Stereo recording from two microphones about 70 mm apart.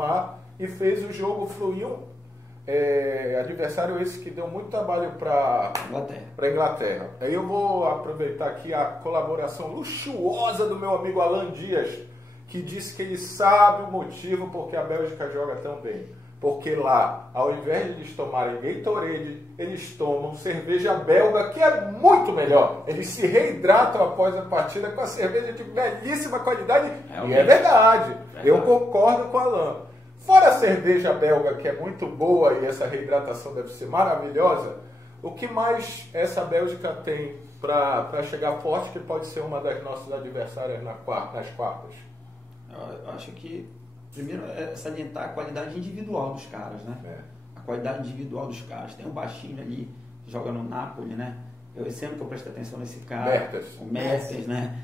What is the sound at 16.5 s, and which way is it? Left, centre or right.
Speech, right.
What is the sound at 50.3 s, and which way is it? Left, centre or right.
Speech, centre.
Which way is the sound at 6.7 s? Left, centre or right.
Right.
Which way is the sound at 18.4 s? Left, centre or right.
Right.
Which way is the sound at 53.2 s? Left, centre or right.
Right.